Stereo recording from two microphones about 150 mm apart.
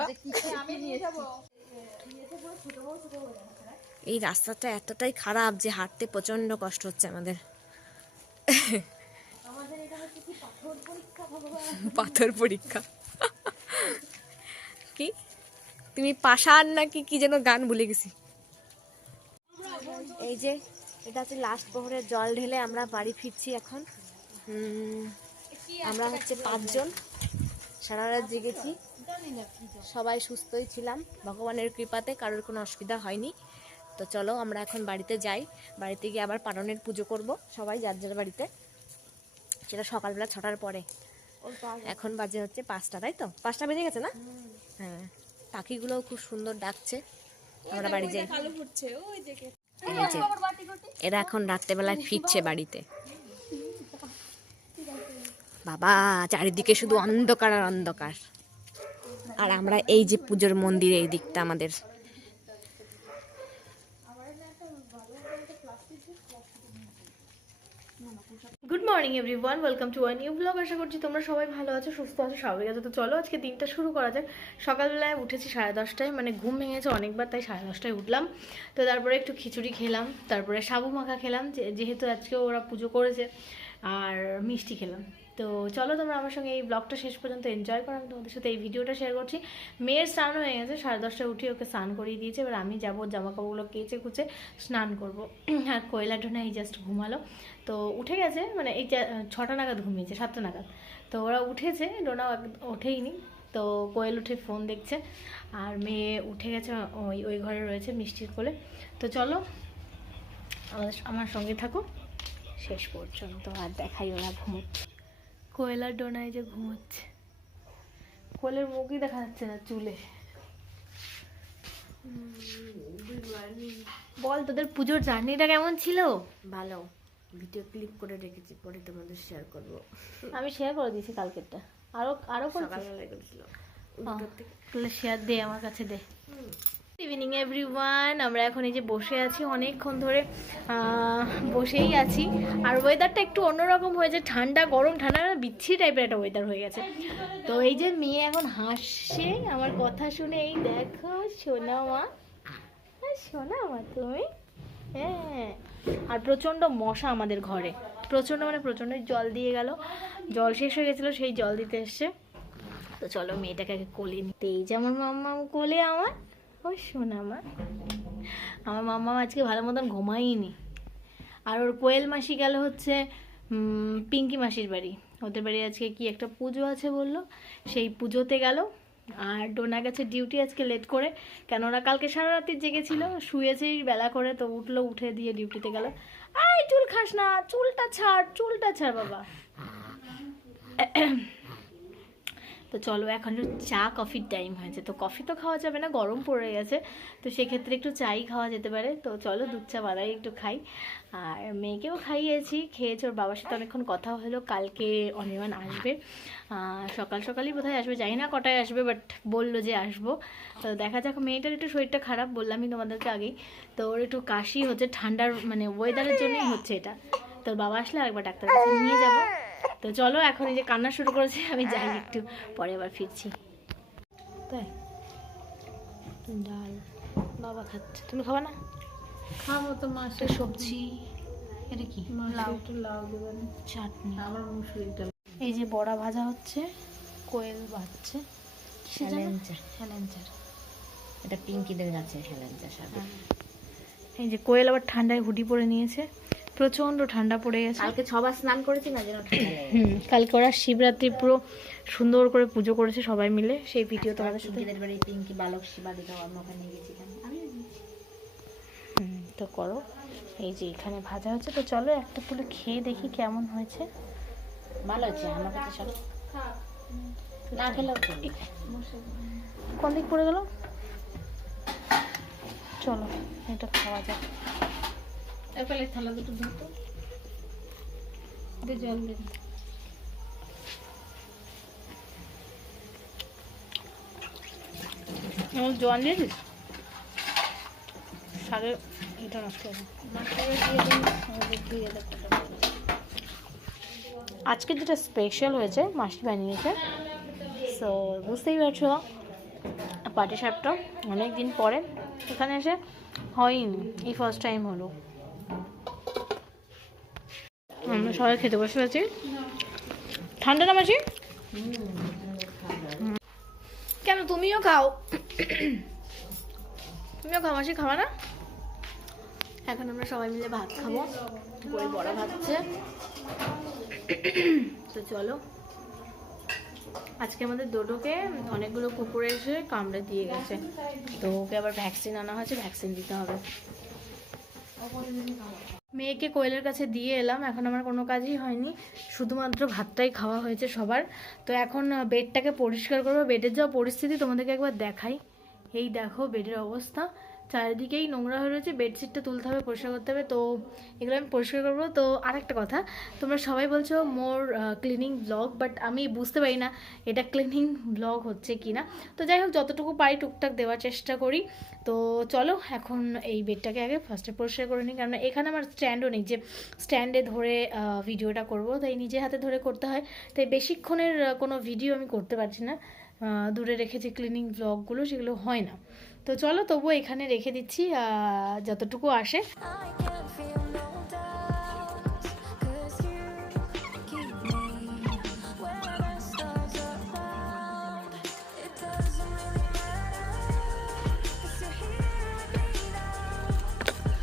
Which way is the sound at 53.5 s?
10° right (ahead or behind).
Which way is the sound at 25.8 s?
30° left (ahead or behind).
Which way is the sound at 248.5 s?
20° right (ahead or behind).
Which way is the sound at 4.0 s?
Centre (ahead or behind).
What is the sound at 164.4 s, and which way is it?
Speech, 25° left (ahead or behind).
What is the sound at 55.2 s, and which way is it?
Speech, 10° right (ahead or behind).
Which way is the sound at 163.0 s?
5° left (ahead or behind).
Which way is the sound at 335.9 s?
5° left (ahead or behind).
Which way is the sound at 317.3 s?
Centre (ahead or behind).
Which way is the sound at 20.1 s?
15° left (ahead or behind).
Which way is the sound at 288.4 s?
Centre (ahead or behind).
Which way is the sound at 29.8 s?
30° left (ahead or behind).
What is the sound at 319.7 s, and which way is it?
Speech, centre (ahead or behind).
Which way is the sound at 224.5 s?
10° right (ahead or behind).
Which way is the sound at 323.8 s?
5° right (ahead or behind).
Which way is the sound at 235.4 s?
Centre (ahead or behind).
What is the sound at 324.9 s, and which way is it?
A woman's voice, 10° right (ahead or behind).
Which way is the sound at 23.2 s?
10° left (ahead or behind).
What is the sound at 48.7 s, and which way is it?
Speech, 45° right (ahead or behind).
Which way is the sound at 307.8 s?
10° left (ahead or behind).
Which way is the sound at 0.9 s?
15° left (ahead or behind).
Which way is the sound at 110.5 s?
10° left (ahead or behind).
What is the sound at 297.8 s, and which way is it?
A woman's voice, 5° left (ahead or behind).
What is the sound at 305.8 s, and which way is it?
Music, centre (ahead or behind).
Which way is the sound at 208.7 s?
5° left (ahead or behind).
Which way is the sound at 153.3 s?
20° left (ahead or behind).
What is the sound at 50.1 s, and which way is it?
Speech, centre (ahead or behind).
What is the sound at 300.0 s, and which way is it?
A woman's voice, 5° right (ahead or behind).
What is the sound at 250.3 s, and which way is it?
Speech, 25° left (ahead or behind).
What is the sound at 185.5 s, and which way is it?
A woman's voice, 15° left (ahead or behind).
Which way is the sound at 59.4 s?
55° right (ahead or behind).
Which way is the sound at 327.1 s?
10° right (ahead or behind).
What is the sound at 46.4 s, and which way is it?
Speech, centre (ahead or behind).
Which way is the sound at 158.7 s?
10° right (ahead or behind).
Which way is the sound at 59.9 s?
25° right (ahead or behind).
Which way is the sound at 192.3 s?
10° left (ahead or behind).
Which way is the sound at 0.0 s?
25° left (ahead or behind).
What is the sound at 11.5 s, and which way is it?
Speech, centre (ahead or behind).